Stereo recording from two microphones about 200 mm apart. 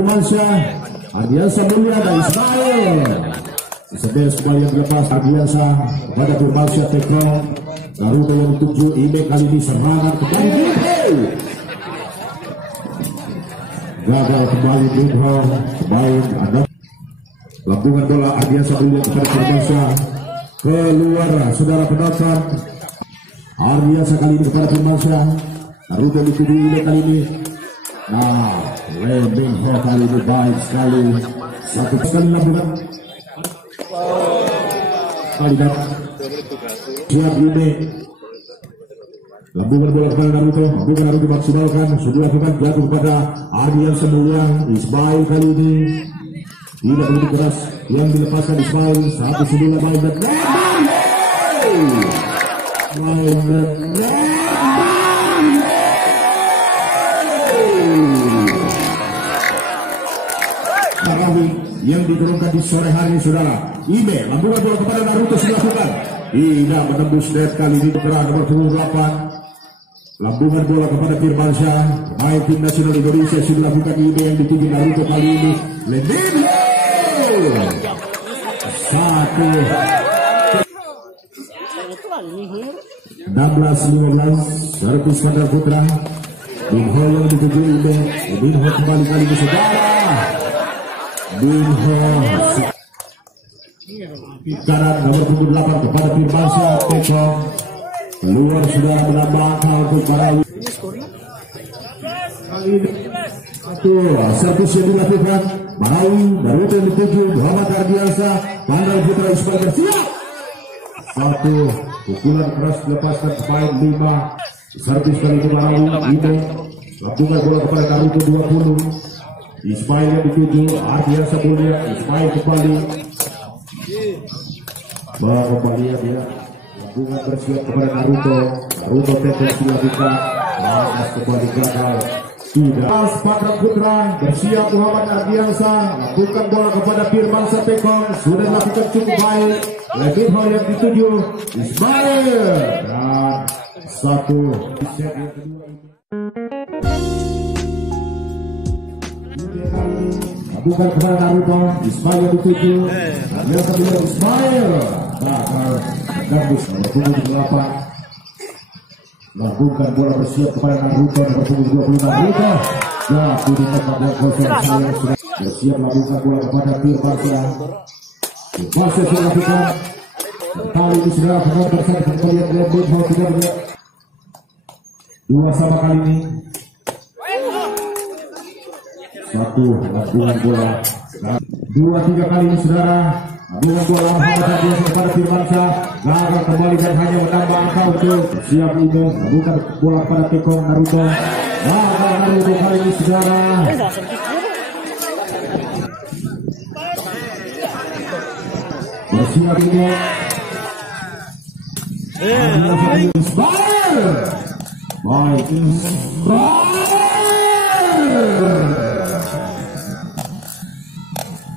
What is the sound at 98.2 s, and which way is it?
A man's voice, 50° right (ahead or behind).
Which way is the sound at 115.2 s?
40° right (ahead or behind).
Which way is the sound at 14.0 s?
50° right (ahead or behind).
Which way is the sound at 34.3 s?
50° left (ahead or behind).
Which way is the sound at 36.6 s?
45° left (ahead or behind).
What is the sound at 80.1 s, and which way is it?
Run, 50° left (ahead or behind).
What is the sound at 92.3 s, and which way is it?
Speech, 30° right (ahead or behind).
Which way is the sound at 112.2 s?
40° right (ahead or behind).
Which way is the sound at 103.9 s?
50° right (ahead or behind).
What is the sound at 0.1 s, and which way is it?
A man's voice, 50° right (ahead or behind).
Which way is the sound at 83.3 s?
50° right (ahead or behind).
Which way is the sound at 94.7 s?
55° right (ahead or behind).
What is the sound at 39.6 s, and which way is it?
A man's voice, 45° right (ahead or behind).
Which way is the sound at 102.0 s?
15° right (ahead or behind).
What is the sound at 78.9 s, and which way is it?
A man's voice, 50° right (ahead or behind).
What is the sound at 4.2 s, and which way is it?
A man's voice, 50° right (ahead or behind).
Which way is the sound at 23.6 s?
60° right (ahead or behind).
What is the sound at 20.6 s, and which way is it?
A man's voice, 55° right (ahead or behind).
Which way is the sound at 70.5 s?
50° right (ahead or behind).